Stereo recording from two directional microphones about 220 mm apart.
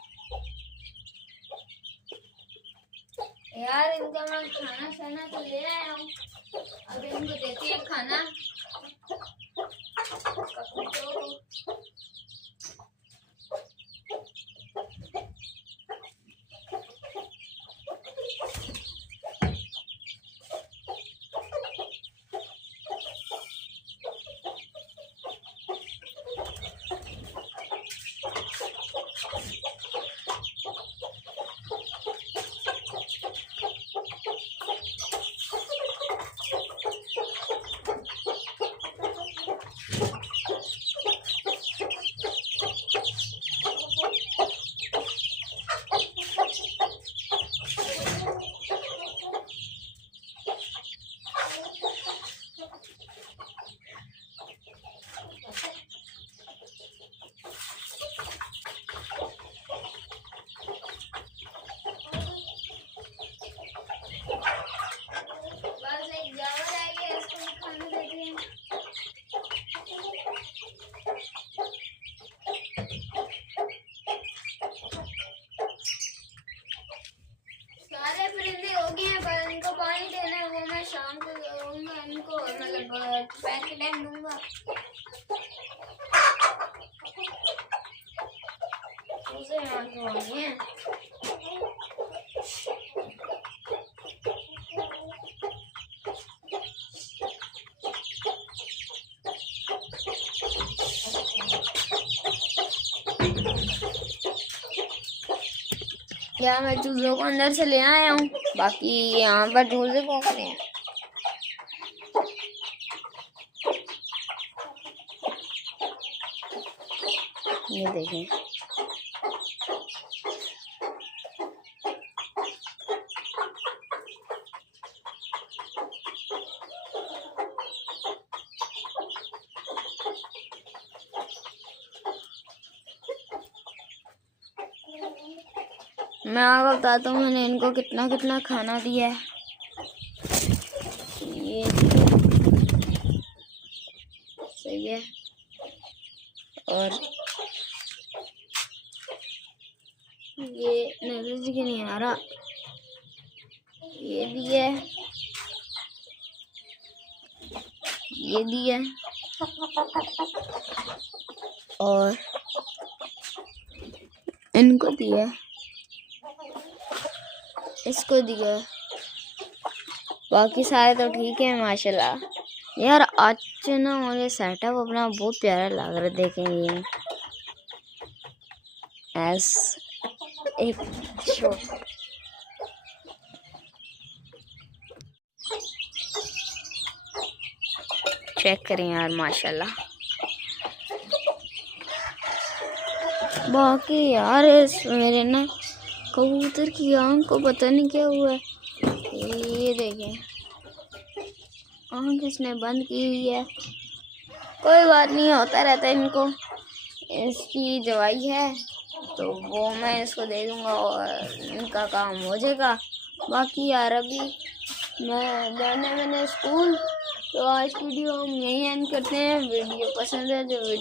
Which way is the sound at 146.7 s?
30° right (ahead or behind).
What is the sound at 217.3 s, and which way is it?
Speech, 15° left (ahead or behind).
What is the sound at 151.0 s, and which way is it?
Bird, centre (ahead or behind).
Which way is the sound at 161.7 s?
15° right (ahead or behind).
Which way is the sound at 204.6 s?
20° right (ahead or behind).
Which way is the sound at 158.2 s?
Centre (ahead or behind).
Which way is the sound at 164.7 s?
15° right (ahead or behind).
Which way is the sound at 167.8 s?
30° right (ahead or behind).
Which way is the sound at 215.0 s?
15° left (ahead or behind).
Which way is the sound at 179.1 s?
5° right (ahead or behind).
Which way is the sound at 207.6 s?
Centre (ahead or behind).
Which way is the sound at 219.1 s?
5° right (ahead or behind).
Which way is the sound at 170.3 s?
20° right (ahead or behind).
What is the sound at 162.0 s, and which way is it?
Chicken, 35° right (ahead or behind).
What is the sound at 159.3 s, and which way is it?
Chicken, centre (ahead or behind).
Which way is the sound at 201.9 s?
5° right (ahead or behind).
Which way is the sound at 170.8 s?
10° left (ahead or behind).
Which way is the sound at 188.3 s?
5° right (ahead or behind).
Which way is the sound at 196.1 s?
40° right (ahead or behind).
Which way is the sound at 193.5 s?
5° left (ahead or behind).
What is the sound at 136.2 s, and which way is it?
Speech, 10° right (ahead or behind).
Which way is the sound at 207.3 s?
25° right (ahead or behind).